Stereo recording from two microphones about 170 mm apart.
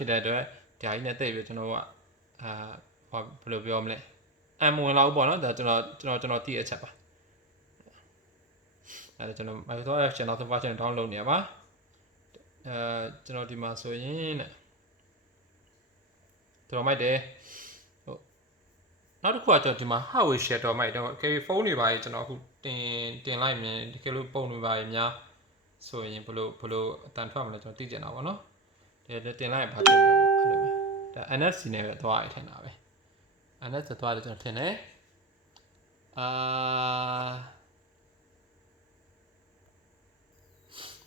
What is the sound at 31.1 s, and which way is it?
Speech, 45° right (ahead or behind).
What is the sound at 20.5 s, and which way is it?
Speech, 15° right (ahead or behind).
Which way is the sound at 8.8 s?
50° right (ahead or behind).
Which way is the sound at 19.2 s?
45° right (ahead or behind).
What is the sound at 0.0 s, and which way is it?
Speech, 45° right (ahead or behind).